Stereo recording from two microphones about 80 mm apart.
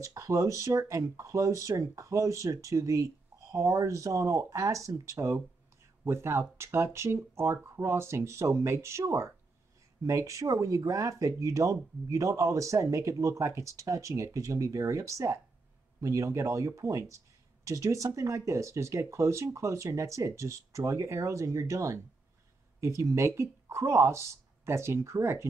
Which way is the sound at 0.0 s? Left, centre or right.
Right.